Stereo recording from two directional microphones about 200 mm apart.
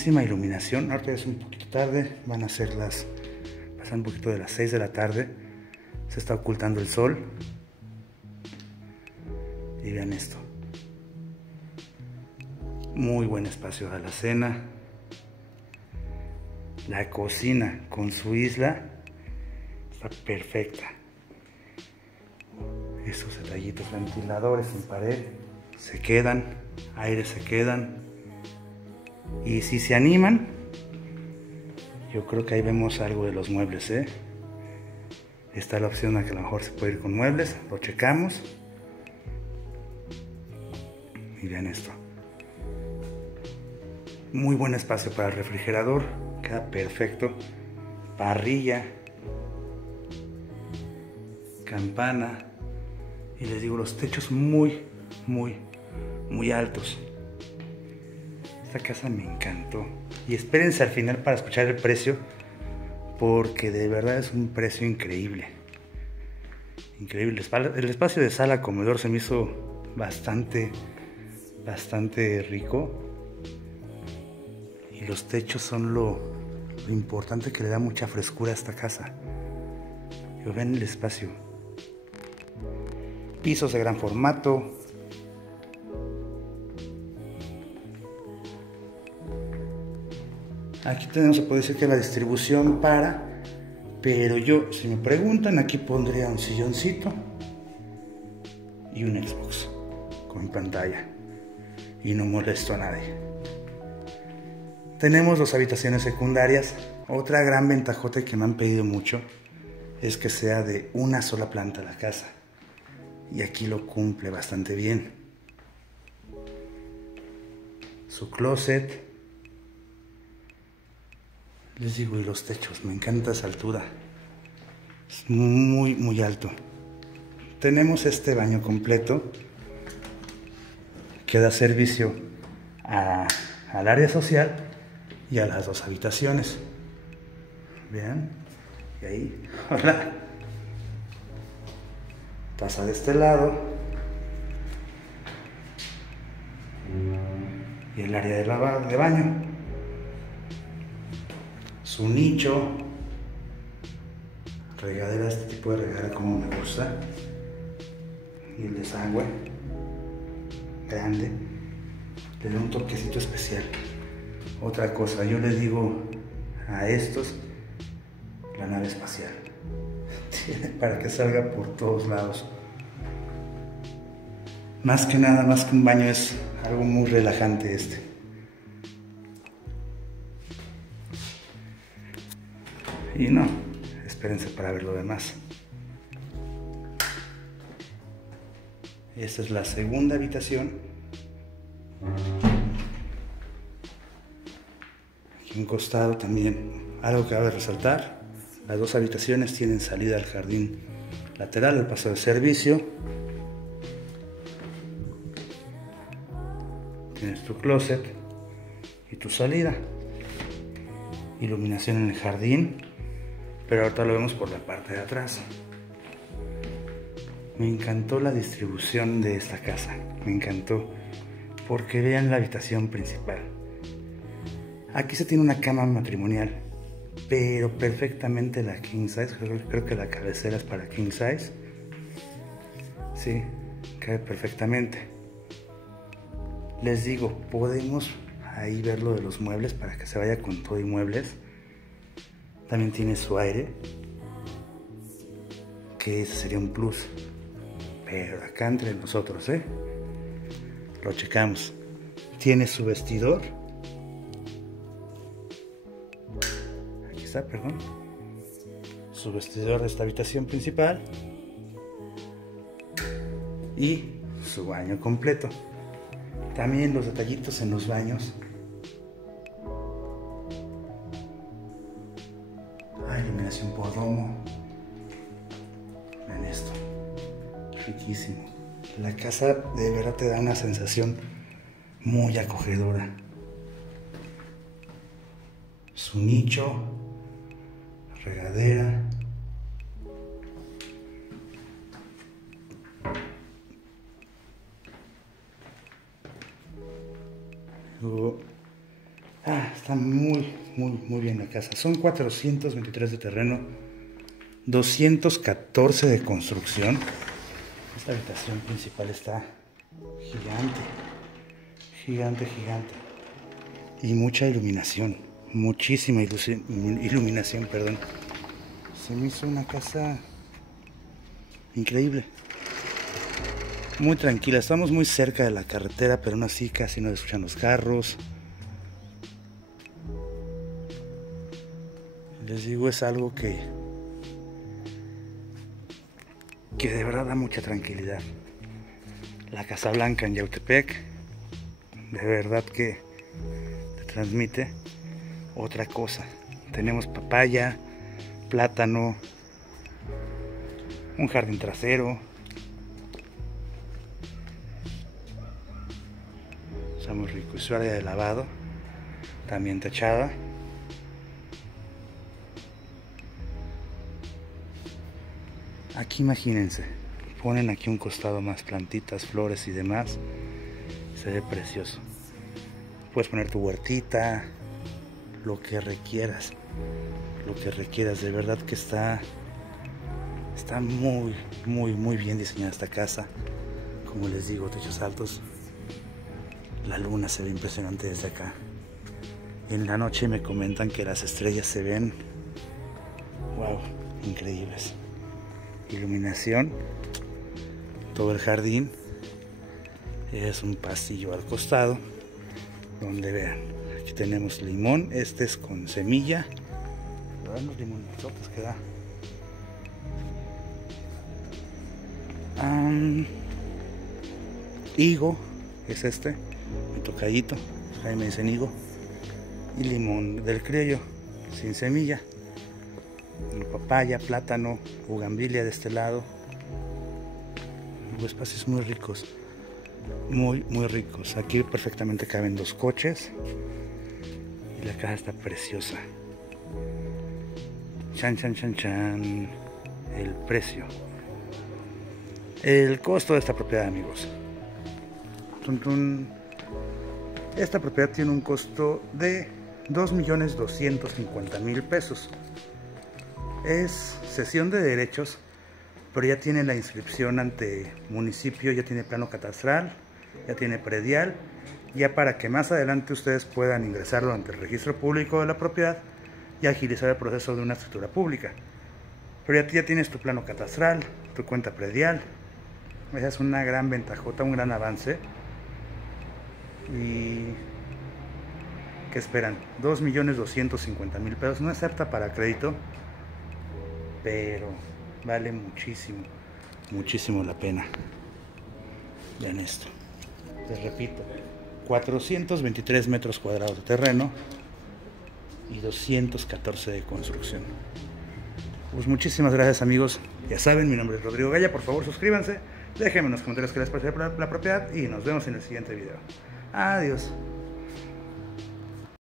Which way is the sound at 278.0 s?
20° right (ahead or behind).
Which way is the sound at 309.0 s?
30° right (ahead or behind).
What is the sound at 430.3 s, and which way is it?
Speech, 30° right (ahead or behind).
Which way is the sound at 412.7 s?
25° right (ahead or behind).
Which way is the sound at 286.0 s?
40° right (ahead or behind).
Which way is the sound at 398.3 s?
30° right (ahead or behind).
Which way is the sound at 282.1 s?
40° right (ahead or behind).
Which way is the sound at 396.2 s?
15° right (ahead or behind).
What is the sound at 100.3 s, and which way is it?
Speech, 20° right (ahead or behind).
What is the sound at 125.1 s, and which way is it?
Speech, 30° right (ahead or behind).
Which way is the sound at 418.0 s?
25° right (ahead or behind).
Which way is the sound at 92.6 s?
25° right (ahead or behind).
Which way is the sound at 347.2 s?
5° left (ahead or behind).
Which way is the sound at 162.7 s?
35° right (ahead or behind).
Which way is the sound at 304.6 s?
45° right (ahead or behind).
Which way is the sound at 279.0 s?
35° right (ahead or behind).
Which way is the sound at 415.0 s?
30° right (ahead or behind).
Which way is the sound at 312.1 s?
5° left (ahead or behind).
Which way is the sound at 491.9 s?
35° right (ahead or behind).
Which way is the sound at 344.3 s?
10° left (ahead or behind).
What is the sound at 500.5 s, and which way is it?
A man's voice, 50° right (ahead or behind).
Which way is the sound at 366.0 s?
25° left (ahead or behind).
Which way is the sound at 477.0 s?
20° right (ahead or behind).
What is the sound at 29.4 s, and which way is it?
Speech, 10° left (ahead or behind).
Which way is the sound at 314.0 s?
40° right (ahead or behind).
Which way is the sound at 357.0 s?
5° right (ahead or behind).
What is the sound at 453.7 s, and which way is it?
Speech, 20° right (ahead or behind).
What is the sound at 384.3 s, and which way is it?
Speech, 25° right (ahead or behind).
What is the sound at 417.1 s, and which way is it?
Speech, 40° right (ahead or behind).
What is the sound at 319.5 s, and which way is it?
Speech, 55° right (ahead or behind).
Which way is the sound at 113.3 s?
15° right (ahead or behind).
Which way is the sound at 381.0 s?
25° right (ahead or behind).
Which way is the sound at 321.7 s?
40° right (ahead or behind).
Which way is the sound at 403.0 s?
20° right (ahead or behind).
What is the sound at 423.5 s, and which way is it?
Speech, 15° right (ahead or behind).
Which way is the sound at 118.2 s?
15° right (ahead or behind).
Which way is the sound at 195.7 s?
35° right (ahead or behind).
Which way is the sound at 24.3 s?
15° right (ahead or behind).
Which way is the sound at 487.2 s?
35° right (ahead or behind).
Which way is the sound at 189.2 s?
35° right (ahead or behind).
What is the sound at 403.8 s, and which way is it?
Music, 25° right (ahead or behind).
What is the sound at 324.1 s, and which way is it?
Speech, 25° right (ahead or behind).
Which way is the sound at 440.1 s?
5° left (ahead or behind).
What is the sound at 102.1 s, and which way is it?
Speech, 20° right (ahead or behind).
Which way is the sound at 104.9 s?
20° right (ahead or behind).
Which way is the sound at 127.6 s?
35° right (ahead or behind).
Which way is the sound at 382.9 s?
35° right (ahead or behind).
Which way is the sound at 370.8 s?
5° left (ahead or behind).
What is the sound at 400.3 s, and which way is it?
Speech, 30° right (ahead or behind).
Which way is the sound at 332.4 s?
30° right (ahead or behind).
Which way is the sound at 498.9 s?
20° right (ahead or behind).